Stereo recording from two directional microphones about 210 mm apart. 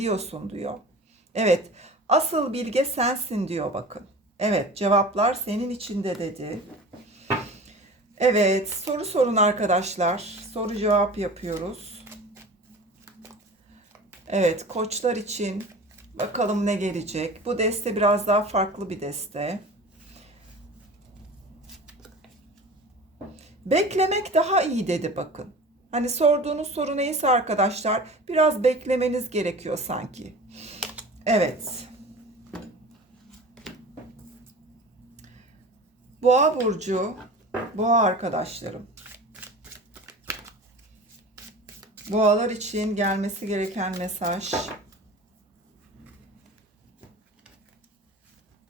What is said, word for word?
diyorsun diyor. Evet, asıl bilge sensin diyor bakın. Evet, cevaplar senin içinde dedi. Evet, soru sorun arkadaşlar. Soru cevap yapıyoruz. Evet, koçlar için bakalım ne gelecek. Bu deste biraz daha farklı bir deste. Beklemek daha iyi dedi bakın. Hani sorduğunuz soru neyse arkadaşlar, biraz beklemeniz gerekiyor sanki. Evet. Boğa burcu, boğa arkadaşlarım. Boğalar için gelmesi gereken mesaj.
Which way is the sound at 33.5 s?
Centre (ahead or behind).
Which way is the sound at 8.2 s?
30° right (ahead or behind).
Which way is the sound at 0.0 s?
30° right (ahead or behind).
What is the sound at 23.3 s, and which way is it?
A woman's voice, 30° right (ahead or behind).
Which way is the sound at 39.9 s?
10° right (ahead or behind).